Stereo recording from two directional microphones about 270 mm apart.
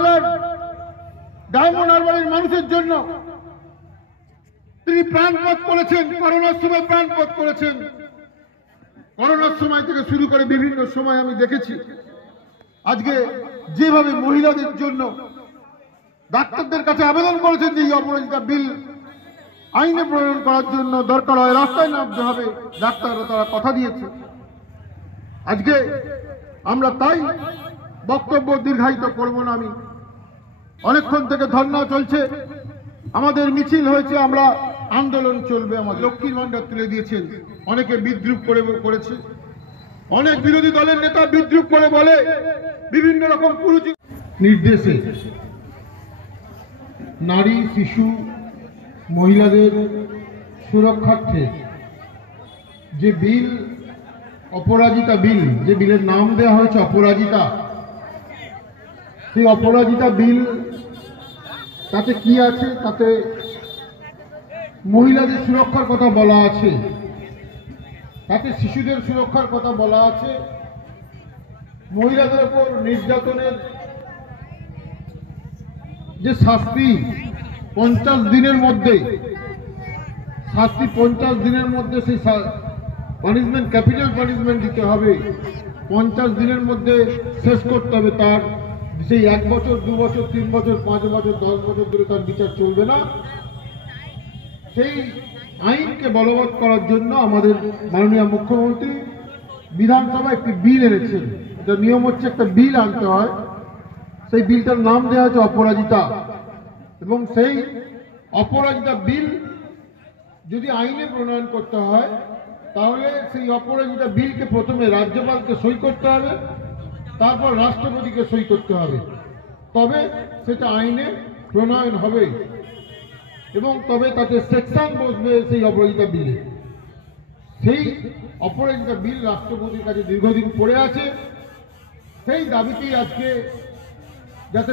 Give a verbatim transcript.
Diamond হারবারের মানুষের জন্য তিনি প্রাণপাত করেছেন, করোনার সময় প্রাণপাত করেছেন। করোনার সময় থেকে শুরু করে বিভিন্ন সময় আমি দেখেছি আজকে যেভাবে মহিলাদের জন্য ডাক্তারদের কাছে আবেদন করেছেন যে এই অপরাজিতা বিল আইনে প্রণয়ন করার জন্য দরকার হয় রাস্তায় নামতে হবে, ডাক্তাররা তারা কথা দিয়েছে। আজকে আমরা তাই বক্তব্য দীর্ঘায়িত করব না। আমি অনেকক্ষণ থেকে ধর্ণা চলছে, আমাদের মিছিল হয়েছে, আমরা আন্দোলন চলবে। আমাদের লক্ষ্মীর ভান্ডার তুলে দিয়েছেন, অনেকে বিদ্রুপ করে করেছে, অনেক বিরোধী দলের নেতা বিদ্রুপ করে বলে বিভিন্ন রকম কুরুচি নির্দেশে নারী শিশু মহিলাদের সুরক্ষার্থে যে বিল অপরাজিতা বিল, যে বিলের নাম দেওয়া হয়েছে অপরাজিতা, সেই অপরাজিতা বিল তাতে কি আছে? তাতে মহিলাদের সুরক্ষার কথা বলা আছে, তাতে শিশুদের সুরক্ষার কথা বলা আছে, মহিলাদের উপর নির্যাতনের যে শাস্তি পঞ্চাশ দিনের মধ্যে শাস্তি পঞ্চাশ দিনের মধ্যে সেই পানিশমেন্ট ক্যাপিটাল পানিশমেন্ট দিতে হবে, পঞ্চাশ দিনের মধ্যে শেষ করতে হবে। তার সেই এক বছর দু বছর তিন বছর পাঁচ বছর দশ বছর ধরে তার বিচার চলবে না। সেই আইনকে বলবৎ করার জন্য আমাদের মাননীয় মুখ্যমন্ত্রী বিধানসভায় একটি বিল এনেছেন। এটা নিয়ম হচ্ছে একটা বিল আনতে হয়, সেই বিলটার নাম দেওয়া হচ্ছে অপরাজিতা, এবং সেই অপরাজিতা বিল যদি আইনে প্রণয়ন করতে হয় তাহলে সেই অপরাজিতা বিলকে প্রথমে রাজ্যপালকে সই করতে হবে, তারপর রাষ্ট্রপতিকে সই করতে হবে, তবে সেটা আইনে প্রণয়ন হবে এবং তবে তাতে সেকশন বসবে সেই অপরাজিতা বিলে। সেই অপরাজিতা বিল রাষ্ট্রপতির কাছে দীর্ঘদিন পড়ে আছে, সেই দাবিতেই আজকে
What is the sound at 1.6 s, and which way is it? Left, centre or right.
A man's voice, left.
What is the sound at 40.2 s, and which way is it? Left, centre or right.
A man's voice, left.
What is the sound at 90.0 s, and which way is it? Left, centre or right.
A woman's voice, left.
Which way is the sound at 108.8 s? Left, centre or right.
Left.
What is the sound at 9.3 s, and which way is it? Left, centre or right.
A man's voice, left.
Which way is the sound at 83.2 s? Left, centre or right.
Left.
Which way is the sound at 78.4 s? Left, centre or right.
Left.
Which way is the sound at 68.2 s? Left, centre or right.
Left.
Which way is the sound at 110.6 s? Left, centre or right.
Left.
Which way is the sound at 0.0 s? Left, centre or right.
Centre.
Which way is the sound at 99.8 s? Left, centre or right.
Centre.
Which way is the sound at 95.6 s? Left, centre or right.
Left.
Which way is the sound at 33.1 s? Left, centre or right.
Centre.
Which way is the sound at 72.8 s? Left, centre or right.
Left.